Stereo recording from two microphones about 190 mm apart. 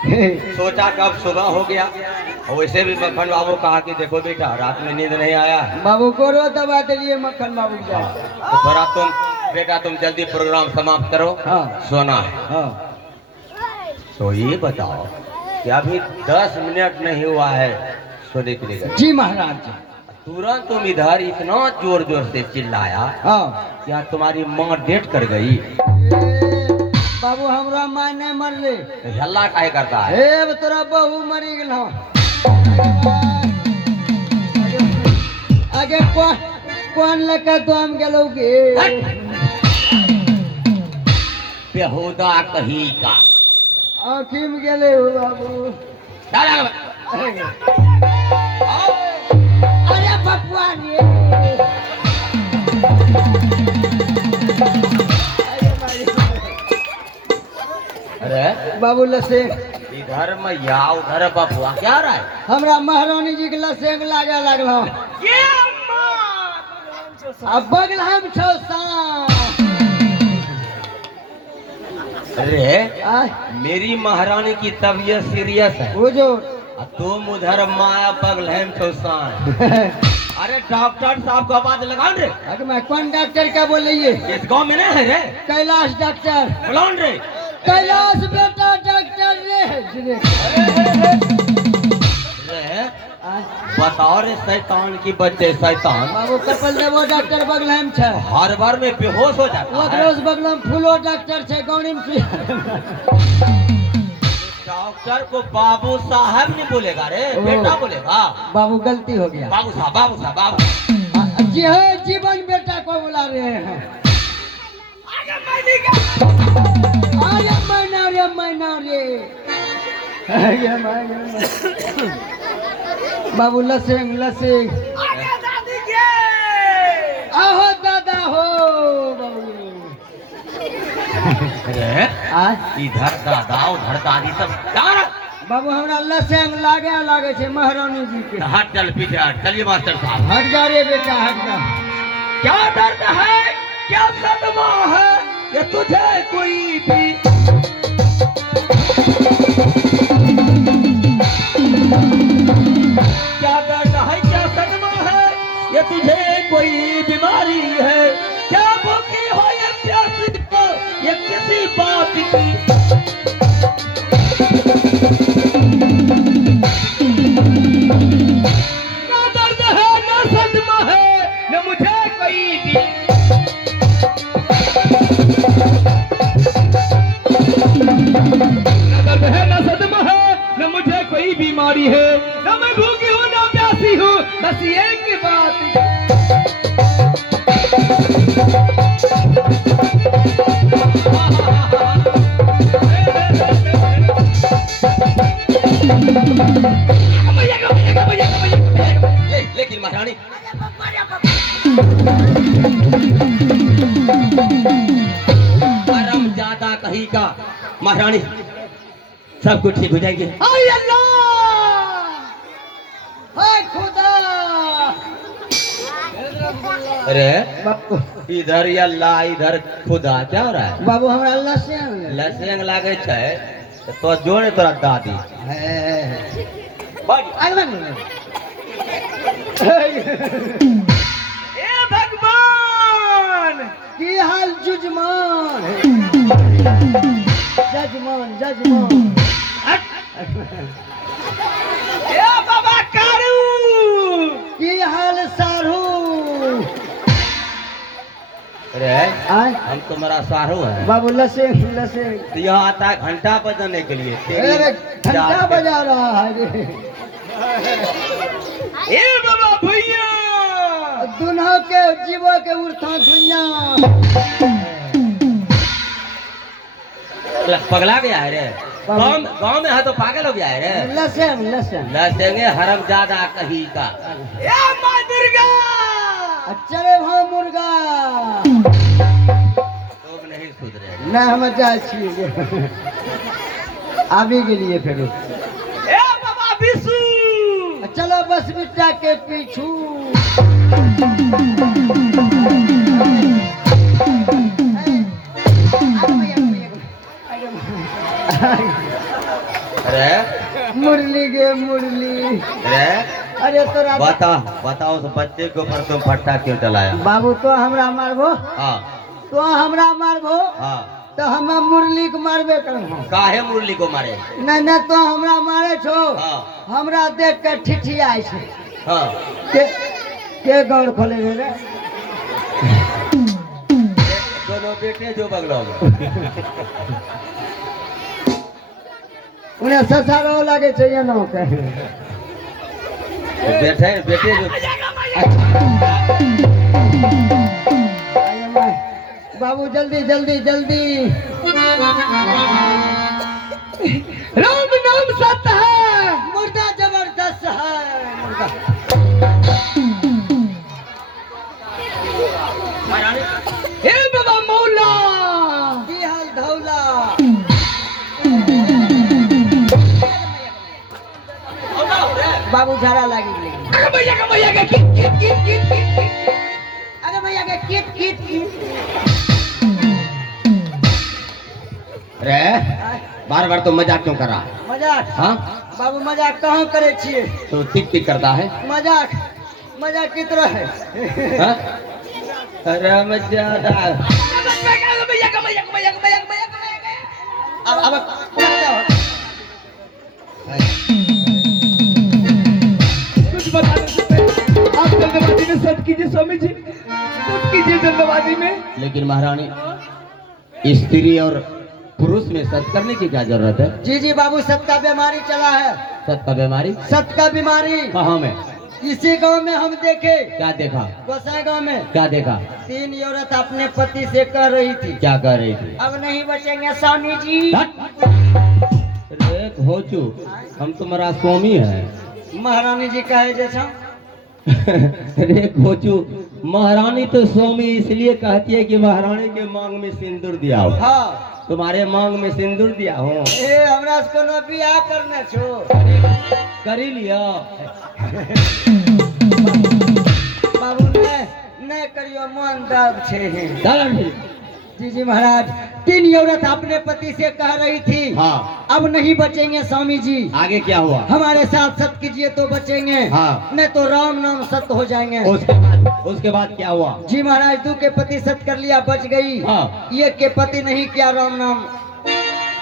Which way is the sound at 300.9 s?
15° right (ahead or behind).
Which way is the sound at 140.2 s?
70° left (ahead or behind).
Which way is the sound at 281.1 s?
15° right (ahead or behind).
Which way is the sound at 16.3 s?
30° right (ahead or behind).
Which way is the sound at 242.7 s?
15° right (ahead or behind).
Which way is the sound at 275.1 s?
15° right (ahead or behind).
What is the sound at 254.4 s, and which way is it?
A man's voice, 15° right (ahead or behind).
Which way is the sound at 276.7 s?
15° right (ahead or behind).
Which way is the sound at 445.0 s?
30° right (ahead or behind).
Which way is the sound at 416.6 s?
30° right (ahead or behind).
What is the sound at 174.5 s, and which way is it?
Music, 30° right (ahead or behind).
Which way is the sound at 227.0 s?
15° right (ahead or behind).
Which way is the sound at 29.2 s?
30° right (ahead or behind).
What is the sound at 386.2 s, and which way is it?
Music, 25° right (ahead or behind).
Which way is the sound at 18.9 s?
30° right (ahead or behind).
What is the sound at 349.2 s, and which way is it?
Music, 25° right (ahead or behind).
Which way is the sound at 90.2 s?
30° right (ahead or behind).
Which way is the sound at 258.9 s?
15° right (ahead or behind).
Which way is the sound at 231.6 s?
15° right (ahead or behind).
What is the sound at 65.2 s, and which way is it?
Children playing, 30° right (ahead or behind).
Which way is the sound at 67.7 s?
30° right (ahead or behind).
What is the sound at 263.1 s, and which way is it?
Music, 15° right (ahead or behind).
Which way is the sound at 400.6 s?
25° right (ahead or behind).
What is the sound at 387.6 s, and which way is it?
Speech, 25° right (ahead or behind).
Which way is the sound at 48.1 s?
30° right (ahead or behind).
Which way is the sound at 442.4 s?
30° right (ahead or behind).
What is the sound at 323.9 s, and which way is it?
Music, 15° right (ahead or behind).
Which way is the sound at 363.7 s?
30° right (ahead or behind).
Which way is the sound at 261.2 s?
15° right (ahead or behind).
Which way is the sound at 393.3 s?
25° right (ahead or behind).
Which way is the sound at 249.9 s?
15° right (ahead or behind).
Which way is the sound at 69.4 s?
30° right (ahead or behind).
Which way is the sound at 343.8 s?
25° right (ahead or behind).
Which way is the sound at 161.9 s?
30° right (ahead or behind).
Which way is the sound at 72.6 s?
30° right (ahead or behind).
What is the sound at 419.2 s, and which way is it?
Music, 30° right (ahead or behind).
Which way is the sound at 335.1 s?
20° right (ahead or behind).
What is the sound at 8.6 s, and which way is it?
A man's voice, 30° right (ahead or behind).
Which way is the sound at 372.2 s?
25° right (ahead or behind).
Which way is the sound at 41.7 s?
30° right (ahead or behind).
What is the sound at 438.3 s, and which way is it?
Music, 30° right (ahead or behind).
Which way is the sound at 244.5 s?
15° right (ahead or behind).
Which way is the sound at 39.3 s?
30° right (ahead or behind).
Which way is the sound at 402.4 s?
25° right (ahead or behind).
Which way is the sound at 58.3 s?
30° right (ahead or behind).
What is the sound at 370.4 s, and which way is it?
Music, 25° right (ahead or behind).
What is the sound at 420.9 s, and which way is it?
Speech, 30° right (ahead or behind).